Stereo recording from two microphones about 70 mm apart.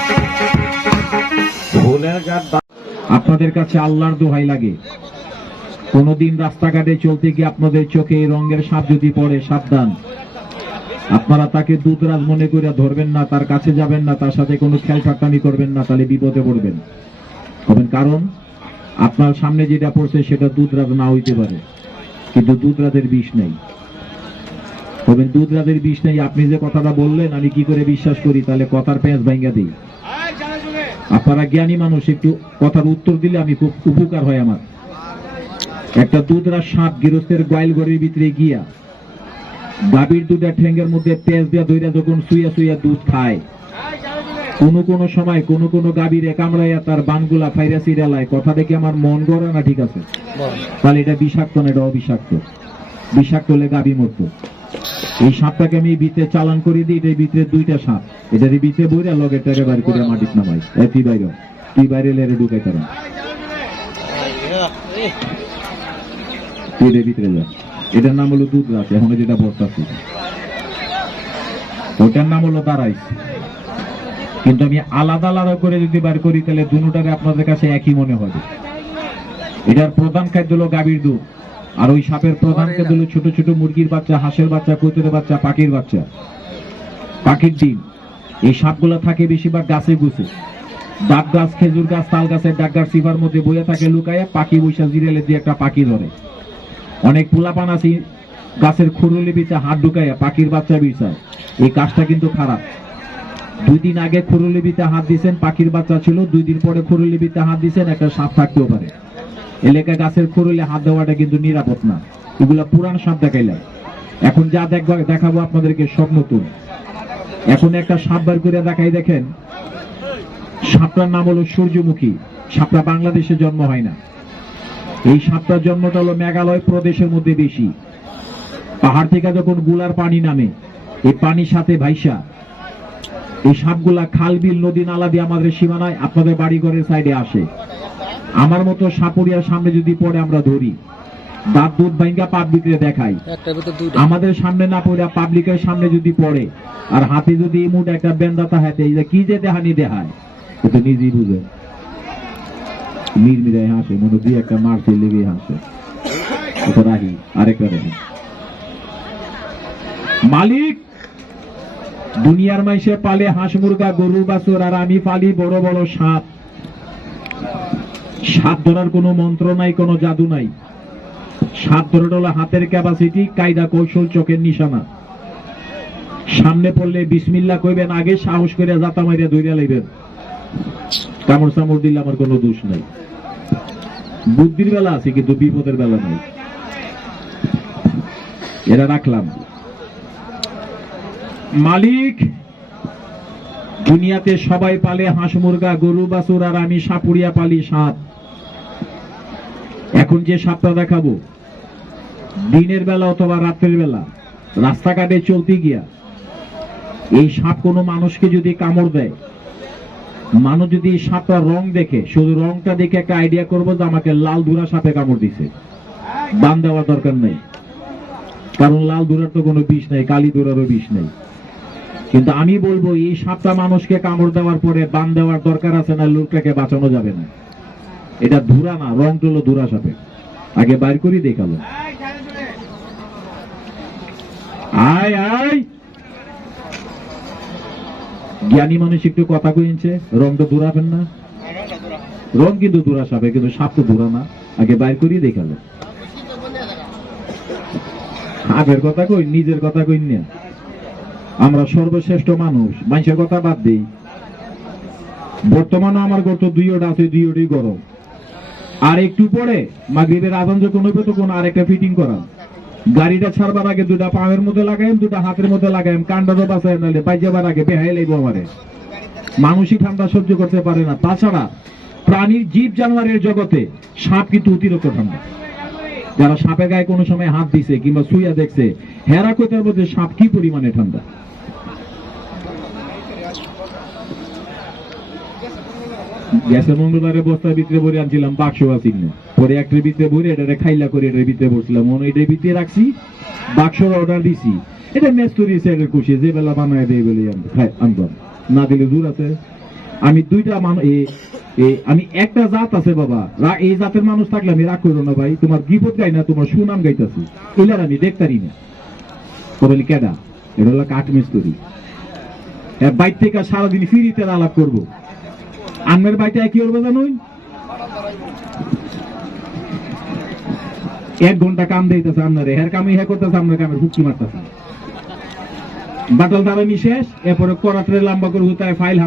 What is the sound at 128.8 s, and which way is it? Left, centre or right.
A man's voice, right.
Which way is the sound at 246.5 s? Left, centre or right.
Left.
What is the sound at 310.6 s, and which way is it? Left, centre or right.
A man's voice, right.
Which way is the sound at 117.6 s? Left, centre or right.
Right.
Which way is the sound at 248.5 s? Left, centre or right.
Right.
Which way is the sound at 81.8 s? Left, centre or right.
Centre.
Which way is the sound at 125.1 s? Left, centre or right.
Right.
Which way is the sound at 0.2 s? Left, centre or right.
Left.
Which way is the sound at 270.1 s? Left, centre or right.
Right.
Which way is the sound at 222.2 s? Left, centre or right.
Right.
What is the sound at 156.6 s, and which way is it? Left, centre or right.
A man's voice, right.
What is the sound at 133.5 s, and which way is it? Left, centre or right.
A man's voice, right.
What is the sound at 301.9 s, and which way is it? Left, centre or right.
A man's voice, right.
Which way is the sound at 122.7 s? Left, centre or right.
Right.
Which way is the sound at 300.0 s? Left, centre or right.
Right.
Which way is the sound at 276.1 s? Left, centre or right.
Centre.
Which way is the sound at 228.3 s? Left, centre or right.
Right.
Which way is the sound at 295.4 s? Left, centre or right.
Right.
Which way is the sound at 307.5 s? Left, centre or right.
Right.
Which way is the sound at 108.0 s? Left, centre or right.
Right.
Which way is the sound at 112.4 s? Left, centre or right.
Right.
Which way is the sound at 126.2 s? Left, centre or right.
Right.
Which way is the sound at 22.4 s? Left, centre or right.
Right.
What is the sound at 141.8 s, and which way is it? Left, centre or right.
A man's voice, right.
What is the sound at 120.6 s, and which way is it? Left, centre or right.
A man's voice, right.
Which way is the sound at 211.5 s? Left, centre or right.
Right.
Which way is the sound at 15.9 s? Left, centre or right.
Centre.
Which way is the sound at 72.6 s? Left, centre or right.
Right.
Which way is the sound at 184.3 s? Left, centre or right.
Right.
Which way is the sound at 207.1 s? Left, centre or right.
Right.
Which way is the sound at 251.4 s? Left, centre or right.
Right.